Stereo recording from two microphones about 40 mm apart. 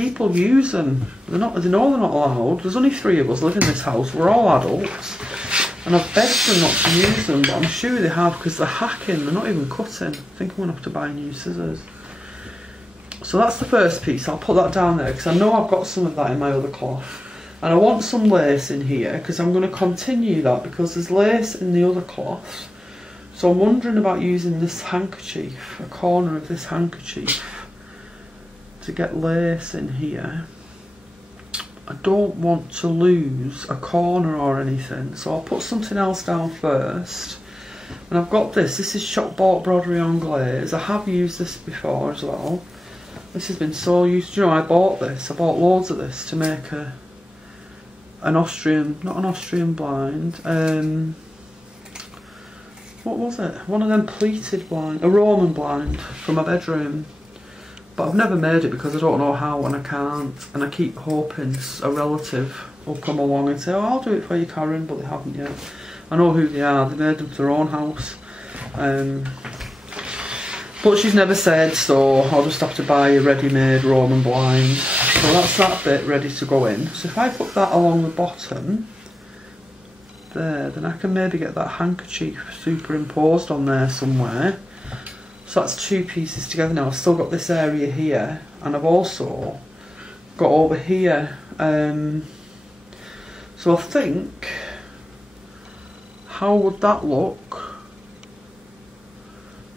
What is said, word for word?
People use them. They're not. They know they're not allowed. There's only three of us live in this house. We're all adults, and I've begged them not to use them, but I'm sure they have because they're hacking. They're not even cutting. I think I'm gonna have to buy new scissors. So that's the first piece. I'll put that down there because I know I've got some of that in my other cloth, and I want some lace in here because I'm going to continue that because there's lace in the other cloths. So I'm wondering about using this handkerchief, a corner of this handkerchief, to get lace in here. I don't want to lose a corner or anything, so I'll put something else down first. And I've got this, this is Shop Bought Broderie Anglaise. I have used this before as well. This has been so used, you know, I bought this, I bought loads of this to make a an Austrian, not an Austrian blind, um, what was it? One of them pleated blind, a Roman blind for my bedroom. But I've never made it because I don't know how and I can't, and I keep hoping a relative will come along and say, oh, I'll do it for you, Karen, but they haven't yet. I know who they are, they made them for their own house. Um, but she's never said, so I'll just have to buy a ready-made Roman blind. So that's that bit ready to go in. So if I put that along the bottom, there, then I can maybe get that handkerchief superimposed on there somewhere. So that's two pieces together now. I've still got this area here, and I've also got over here. Um, so I think, how would that look?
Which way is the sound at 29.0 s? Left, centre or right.
Right.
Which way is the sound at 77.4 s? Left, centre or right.
Centre.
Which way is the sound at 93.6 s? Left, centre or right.
Centre.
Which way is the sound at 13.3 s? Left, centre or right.
Right.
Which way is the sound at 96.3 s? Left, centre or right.
Right.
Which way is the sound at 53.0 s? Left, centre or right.
Right.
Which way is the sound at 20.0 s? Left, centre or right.
Centre.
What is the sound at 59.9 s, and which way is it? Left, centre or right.
Speech, centre.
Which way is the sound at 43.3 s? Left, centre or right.
Centre.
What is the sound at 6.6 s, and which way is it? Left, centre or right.
Speech, right.